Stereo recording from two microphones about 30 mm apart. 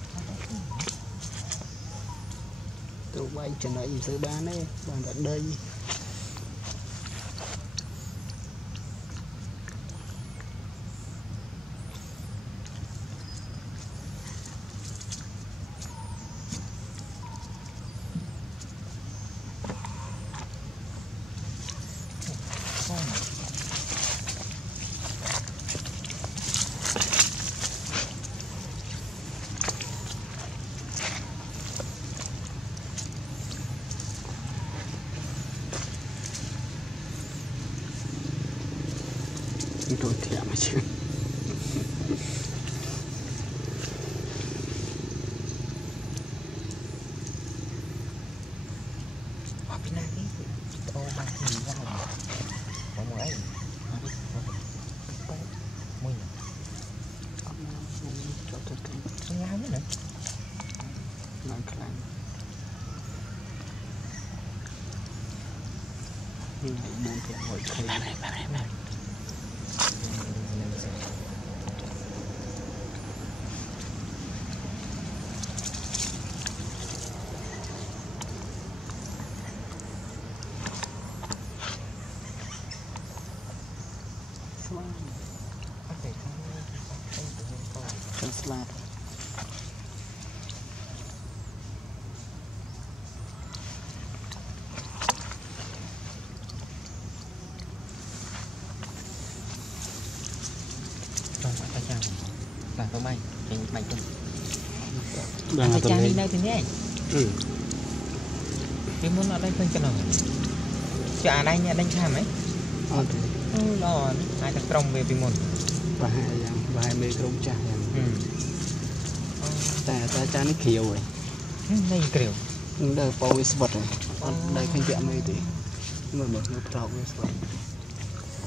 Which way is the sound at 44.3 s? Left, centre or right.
Left.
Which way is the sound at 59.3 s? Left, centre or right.
Centre.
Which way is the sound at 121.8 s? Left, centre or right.
Left.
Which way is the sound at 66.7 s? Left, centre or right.
Centre.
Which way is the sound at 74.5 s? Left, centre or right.
Centre.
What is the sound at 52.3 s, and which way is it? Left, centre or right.
Dog, left.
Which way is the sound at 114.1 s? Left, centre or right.
Centre.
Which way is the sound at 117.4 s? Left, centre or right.
Centre.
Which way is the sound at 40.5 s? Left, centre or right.
Left.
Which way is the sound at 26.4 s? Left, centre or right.
Centre.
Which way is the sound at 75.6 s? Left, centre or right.
Centre.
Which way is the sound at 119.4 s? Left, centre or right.
Centre.